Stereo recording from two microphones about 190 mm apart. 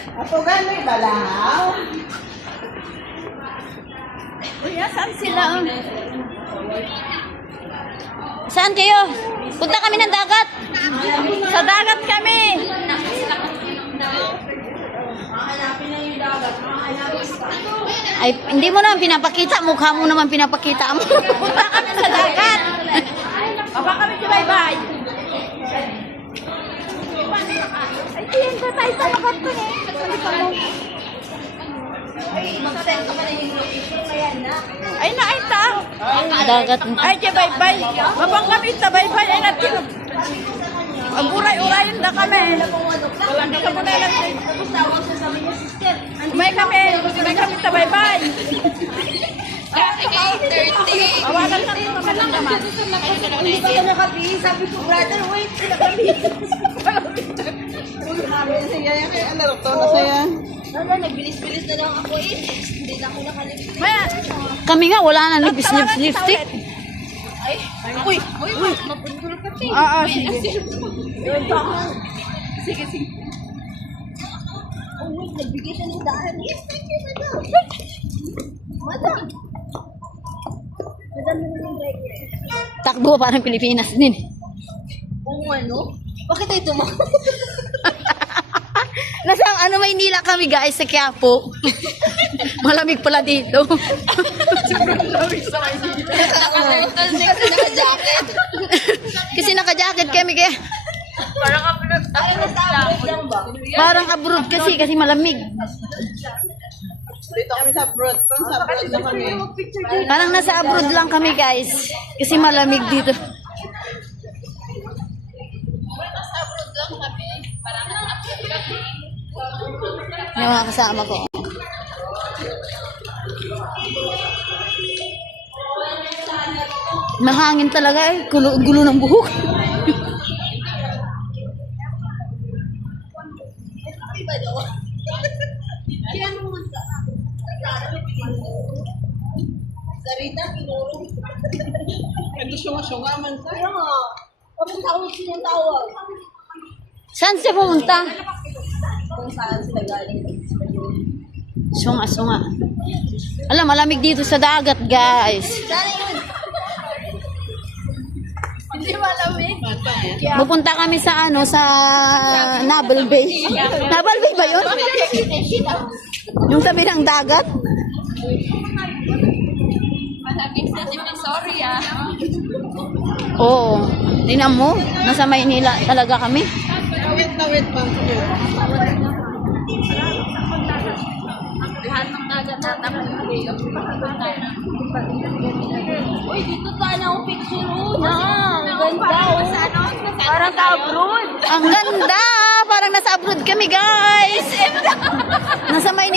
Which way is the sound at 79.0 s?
60° right (ahead or behind).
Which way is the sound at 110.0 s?
5° left (ahead or behind).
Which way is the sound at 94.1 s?
40° right (ahead or behind).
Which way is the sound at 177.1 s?
50° right (ahead or behind).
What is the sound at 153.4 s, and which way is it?
A woman's voice, 5° left (ahead or behind).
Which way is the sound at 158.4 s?
15° right (ahead or behind).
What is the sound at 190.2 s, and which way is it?
A woman's voice, 15° right (ahead or behind).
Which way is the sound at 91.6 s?
25° right (ahead or behind).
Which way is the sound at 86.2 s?
55° right (ahead or behind).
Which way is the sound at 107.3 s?
25° right (ahead or behind).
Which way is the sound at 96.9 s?
20° right (ahead or behind).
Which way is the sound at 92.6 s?
5° left (ahead or behind).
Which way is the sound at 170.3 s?
30° right (ahead or behind).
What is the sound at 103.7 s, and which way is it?
A woman's voice, 10° left (ahead or behind).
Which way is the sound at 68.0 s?
40° right (ahead or behind).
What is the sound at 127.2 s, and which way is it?
A woman's voice, 5° left (ahead or behind).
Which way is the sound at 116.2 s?
30° right (ahead or behind).